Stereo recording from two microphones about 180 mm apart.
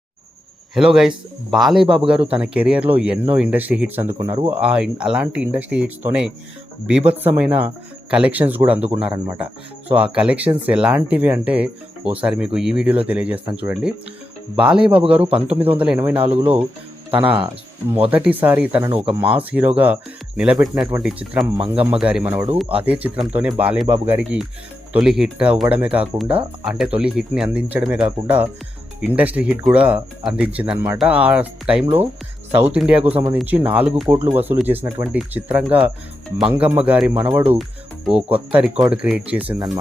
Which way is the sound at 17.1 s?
30° right (ahead or behind).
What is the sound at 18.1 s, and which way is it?
Speech, 10° right (ahead or behind).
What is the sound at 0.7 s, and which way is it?
Speech, 5° right (ahead or behind).